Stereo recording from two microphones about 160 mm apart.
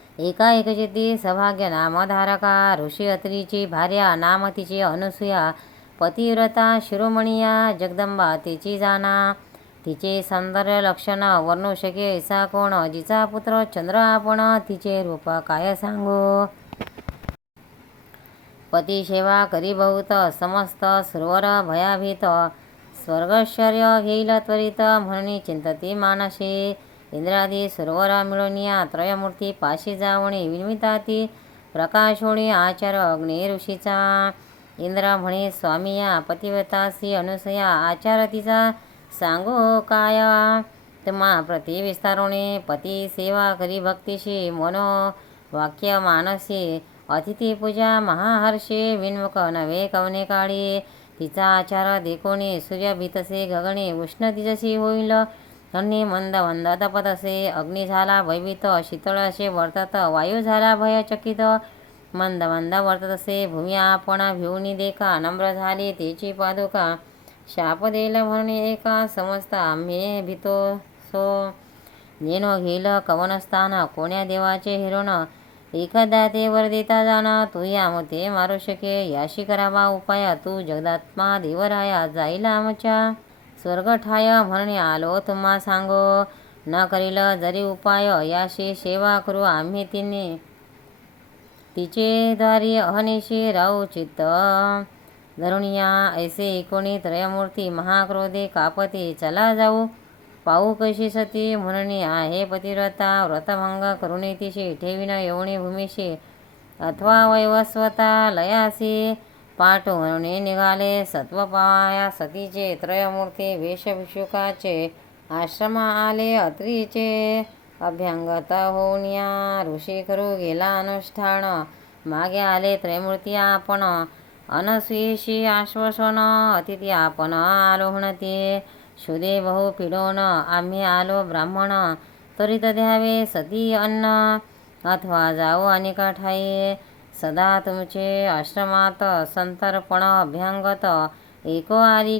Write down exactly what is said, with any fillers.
एका एकचेती सौभाग्य नामधारका ऋषी अत्रीची भार्या नाम तिची अनुसूया, पतिव्रता शिरोमणिया जगदंबा तिची जाना. तिचे सौंदर्य लक्षण वर्णू शके ऐसा कोण, जिचा पुत्र चंद्र आपण तिचे रूप काय सांगू. पती सेवा करी बहुत समस्त सुरवर भयाभीत, स्वर्गैश्वर्य घेईल त्वरित म्हणून चिंतती मानसे. इंद्रादी सुरवर मिळवनिया त्रयमूर्ती पाशी जावणी, विनिमिताती प्रकाशोणी आचार अग्नि ऋषीचा. इंद्र म्हणे स्वामिया पतिव्रतासी अनुसया, आचार तिचा सांगू काय. तुम्हा प्रति विस्तारोणे पती सेवा करी भक्तीशी, मनो वाक्य मानसी अतिथी पूजा महाहर्षे. विन्मुख नवे कवने काळी, तिचा आचार देखोणे सूर्य भीतसे गगणे. उष्ण तिजसी होईल अन्य मंद मंद तपतसे. अग्नी झाला भयभीत शीतळ असे वर्तत, वायू झाला भयचकित मंद मंद वर्ततसे. भूमी आपण भिवनी देखा, नम्र झाली तेची पादुका. शाप देईल म्हणून एका समजता आम्ही भीतो सो. नेनो घेईल कवनस्थान कोण्या देवाचे हिरोण, एखादा ते वर देता जाणा. तू या मते मारू शके, याशी करावा उपाय. तू जगदात्मा देवराया, जाईल आमच्या स्वर्ग ठाय म्हणून आलो तुम्हा सांगो. न करील जरी उपाय, याशी सेवा करू आम्ही तिने. तिचे द्वारी अहनिशी राहू चित्त धरुणिया. ऐसे एकोणी त्रयमूर्ती महाक्रोधे कापती. चला जाऊ पाहू कशी सती, म्हणून आहे पतिव्रता. व्रतभंग करुणी तिशी, ठेविन येऊणी भूमीशी. अथवा वैवस्वता लयासी, पाठ म्हणून निघाले सत्व पाया सतीचे. त्रयमूर्ती वेशभिषुकाचे, आश्रमा आले अत्रीचे. अभ्यंगत होऊन या ऋषी करू गेला अनुष्ठान. मागे आले त्रयमूर्ती आपण, अनसुयेशी आश्वासन. अतिथी आपण आलो म्हणते, शुदे बहु पिडोन आम्ही आलो ब्राह्मण. त्वरित द्यावे सती अन्न, अथवा जाऊ अनेका ठाई. सदा तुमचे आश्रमात संतर्पण अभ्यंगत, एको आली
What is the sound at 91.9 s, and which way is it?
Speech, 30° left (ahead or behind).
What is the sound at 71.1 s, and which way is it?
Speech, 30° left (ahead or behind).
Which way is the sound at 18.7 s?
30° left (ahead or behind).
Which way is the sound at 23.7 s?
30° left (ahead or behind).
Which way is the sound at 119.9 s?
30° left (ahead or behind).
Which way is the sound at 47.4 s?
30° left (ahead or behind).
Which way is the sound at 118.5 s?
30° left (ahead or behind).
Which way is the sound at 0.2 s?
30° left (ahead or behind).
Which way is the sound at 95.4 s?
30° left (ahead or behind).